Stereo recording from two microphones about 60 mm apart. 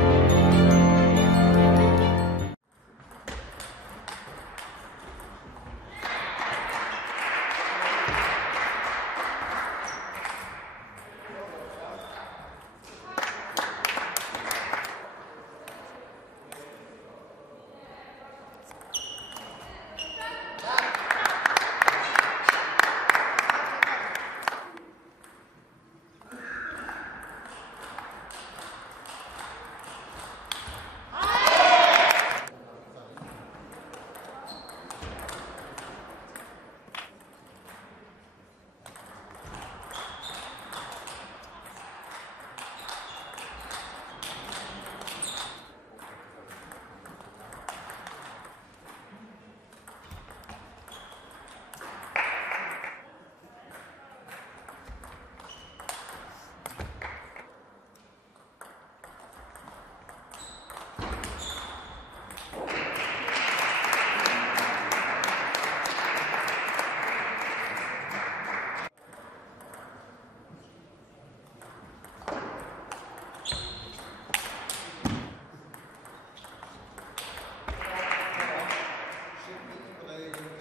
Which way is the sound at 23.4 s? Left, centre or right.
Centre.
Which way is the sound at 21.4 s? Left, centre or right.
Centre.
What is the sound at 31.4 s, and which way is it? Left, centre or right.
Crowd, right.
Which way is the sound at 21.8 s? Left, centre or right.
Centre.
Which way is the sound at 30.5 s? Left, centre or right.
Centre.